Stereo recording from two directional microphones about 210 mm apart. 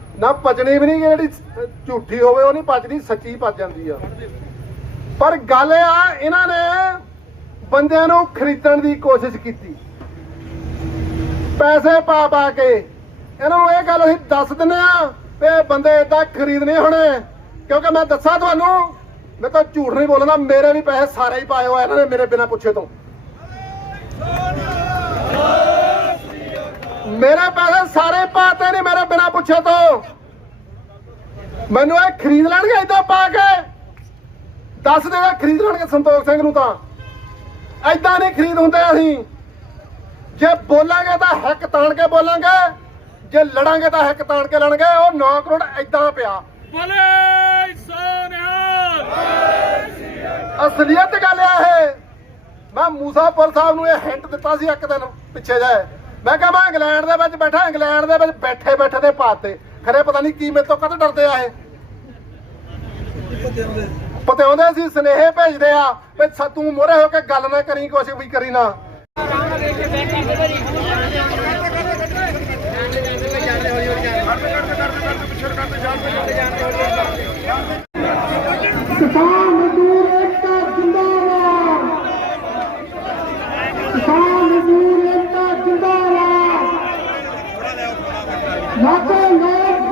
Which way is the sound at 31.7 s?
5° right (ahead or behind).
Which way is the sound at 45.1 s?
5° right (ahead or behind).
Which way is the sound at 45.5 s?
Centre (ahead or behind).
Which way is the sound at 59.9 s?
20° right (ahead or behind).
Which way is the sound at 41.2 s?
Centre (ahead or behind).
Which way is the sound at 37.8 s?
Centre (ahead or behind).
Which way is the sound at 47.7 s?
90° left.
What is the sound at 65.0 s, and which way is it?
A man's voice, 5° right (ahead or behind).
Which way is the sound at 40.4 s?
5° right (ahead or behind).